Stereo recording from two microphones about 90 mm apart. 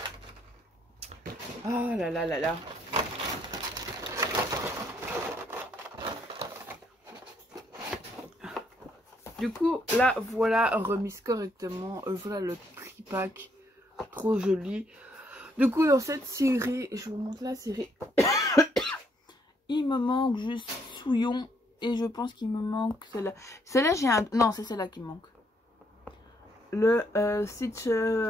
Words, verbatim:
Oh là là là là. Du coup, là, voilà, remise correctement. Euh, voilà le tripack. Trop joli. Du coup, dans cette série, je vous montre la série. Il me manque juste Souillon. Et je pense qu'il me manque celle-là. Celle-là, j'ai un... Non, c'est celle-là qui me manque. Le euh, Stitch... Euh...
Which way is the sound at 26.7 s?
35° left (ahead or behind).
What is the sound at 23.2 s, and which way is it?
A woman's voice, 35° left (ahead or behind).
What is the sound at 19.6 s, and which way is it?
Speech, 60° left (ahead or behind).